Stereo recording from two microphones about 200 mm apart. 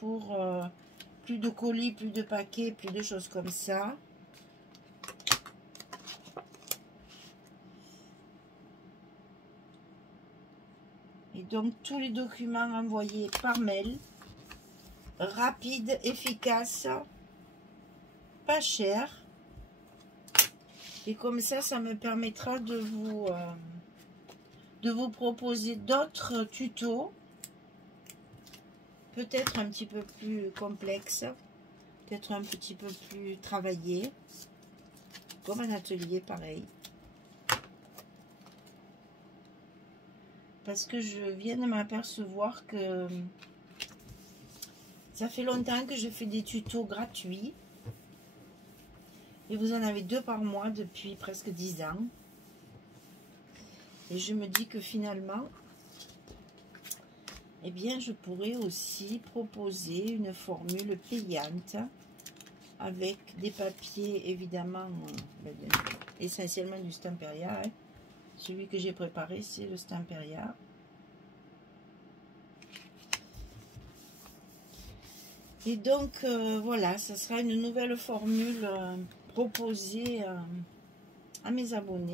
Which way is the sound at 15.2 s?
35° right (ahead or behind).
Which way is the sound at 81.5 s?
30° right (ahead or behind).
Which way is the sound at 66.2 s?
40° right (ahead or behind).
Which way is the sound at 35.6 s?
35° right (ahead or behind).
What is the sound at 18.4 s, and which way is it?
Speech, 35° right (ahead or behind).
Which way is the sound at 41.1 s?
30° right (ahead or behind).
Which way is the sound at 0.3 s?
30° right (ahead or behind).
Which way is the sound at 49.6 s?
35° right (ahead or behind).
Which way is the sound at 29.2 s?
35° right (ahead or behind).